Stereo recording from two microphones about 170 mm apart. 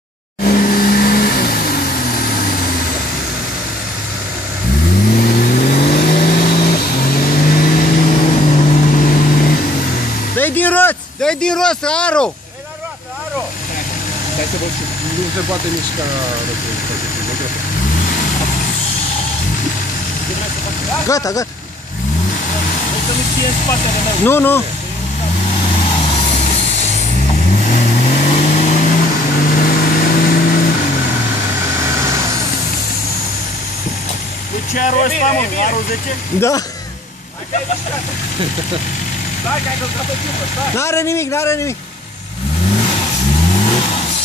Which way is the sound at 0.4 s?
55° left (ahead or behind).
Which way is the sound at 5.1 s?
50° left (ahead or behind).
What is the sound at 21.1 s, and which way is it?
Speech, 20° left (ahead or behind).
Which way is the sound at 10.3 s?
10° left (ahead or behind).